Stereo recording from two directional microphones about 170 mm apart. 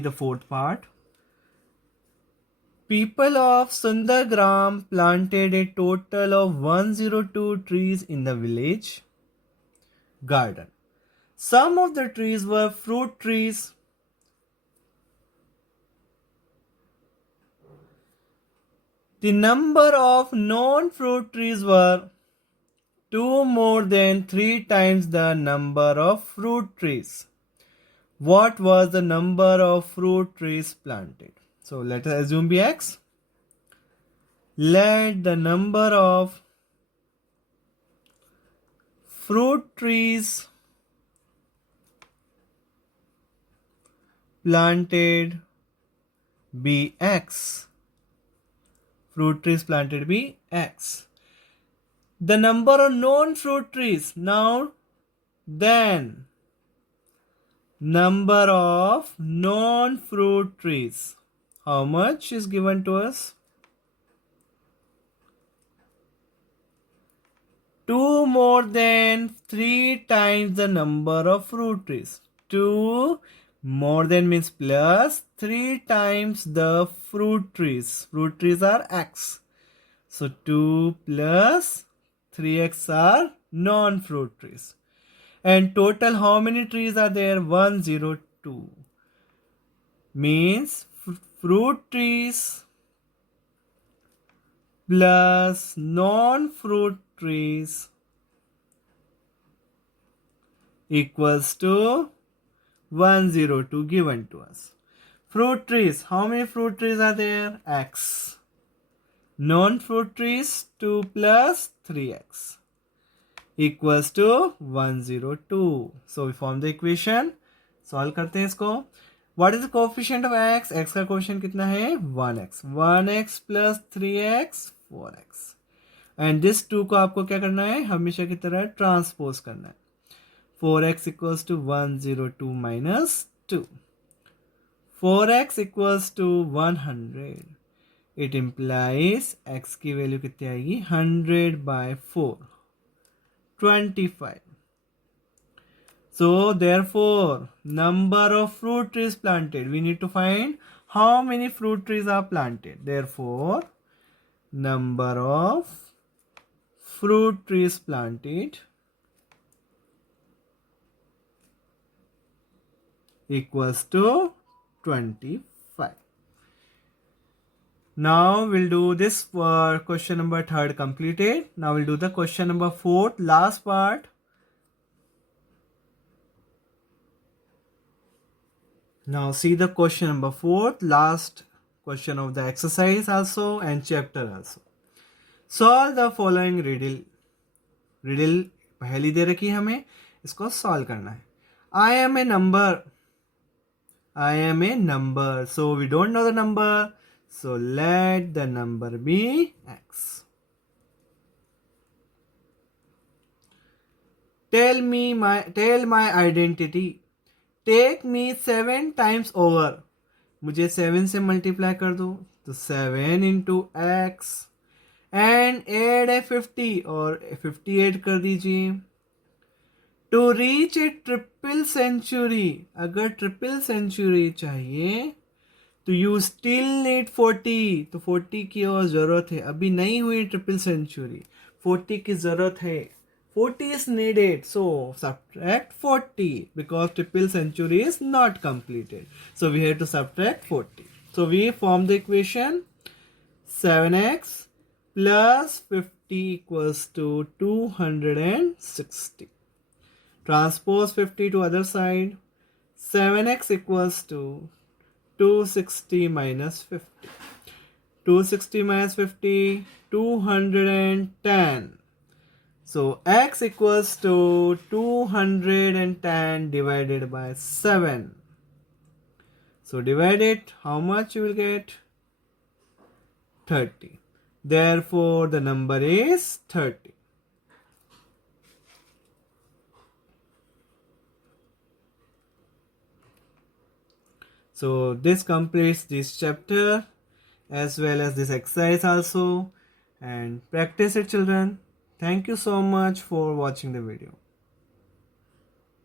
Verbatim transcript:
The fourth part. People of Sundargram planted a total of one hundred two trees in the village garden. Some of the trees were fruit trees. The number of non-fruit trees were two more than three times the number of fruit trees. What was the number of fruit trees planted? So let us assume be x. Let the number of fruit trees planted be x. Fruit trees planted be x. The number of non-fruit trees. Now then number of non-fruit trees. How much is given to us? Two more than three times the number of fruit trees. Two more than means plus three times the fruit trees. Fruit trees are x. So two plus three x are non-fruit trees. And total how many trees are there? one hundred two. Means fruit trees plus non-fruit trees equals to one hundred two given to us. Fruit trees, how many fruit trees are there? X. Non-fruit trees two plus three x equals to one hundred two. So we form the equation. Solve करते हैं इसको. What is the coefficient of x? X का coefficient कितना है? one x. one x plus three x, four x. And this two को आपको क्या करना है? हमेशा की तरह ट्रांसपोज करना है. four x equals to one hundred two minus two. four x equals to one hundred. It implies x की वैल्यू कितनी आएगी? one hundred by four. twenty-five. So therefore number of fruit trees planted. We need to find how many fruit trees are planted. Therefore number of fruit trees planted equals to twenty-five. Now we'll do this for question number third completed. Now we'll do the question number fourth, last part. Now see the question number fourth, last question of the exercise also and chapter also. Solve the following riddle. Riddle पहली दे रखी है हमें, इसको solve करना है. I am a number. I am a number. So we don't know the number. So let the number be x. Tell me my tell my identity. Take me seven times over. मुझे seven से multiply कर दो. तो seven into x. And add a fifty और fifty-eight कर दीजिए. To reach a triple century. अगर triple century चाहिए तो you still need forty. तो forty की और ज़रूरत है. अभी नहीं हुई triple century. forty की ज़रूरत है. forty is needed. So subtract forty because triple century is not completed. So we have to subtract forty. So we form the equation seven x plus fifty equals to two hundred sixty. Transpose fifty to other side. seven x equals to two hundred sixty minus fifty. two hundred sixty minus fifty, two hundred ten. So x equals to two hundred ten divided by seven. So divide it, how much you will get? thirty. Therefore the number is thirty. So this completes this chapter as well as this exercise also, and practice it, children. Thank you so much for watching the video.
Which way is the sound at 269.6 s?
30° left (ahead or behind).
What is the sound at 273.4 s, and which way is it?
Speech, 30° left (ahead or behind).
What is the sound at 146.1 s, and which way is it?
Speech, 35° left (ahead or behind).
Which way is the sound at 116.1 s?
25° left (ahead or behind).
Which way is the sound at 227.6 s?
35° left (ahead or behind).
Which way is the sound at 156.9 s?
30° left (ahead or behind).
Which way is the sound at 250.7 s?
30° left (ahead or behind).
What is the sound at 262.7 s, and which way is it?
Speech, 25° left (ahead or behind).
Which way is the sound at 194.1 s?
20° left (ahead or behind).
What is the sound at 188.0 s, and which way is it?
Speech, 20° left (ahead or behind).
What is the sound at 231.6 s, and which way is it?
Speech, 15° left (ahead or behind).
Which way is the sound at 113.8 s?
40° left (ahead or behind).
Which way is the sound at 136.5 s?
35° left (ahead or behind).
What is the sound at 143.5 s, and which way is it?
Speech, 45° left (ahead or behind).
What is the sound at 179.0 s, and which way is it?
Speech, 25° left (ahead or behind).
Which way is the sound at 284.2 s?
30° left (ahead or behind).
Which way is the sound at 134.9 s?
35° left (ahead or behind).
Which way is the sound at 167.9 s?
10° left (ahead or behind).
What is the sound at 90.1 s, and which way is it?
Speech, 35° left (ahead or behind).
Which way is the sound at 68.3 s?
35° left (ahead or behind).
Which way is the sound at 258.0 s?
30° left (ahead or behind).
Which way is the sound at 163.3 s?
40° left (ahead or behind).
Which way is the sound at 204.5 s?
25° left (ahead or behind).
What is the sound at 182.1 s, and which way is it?
Speech, 25° left (ahead or behind).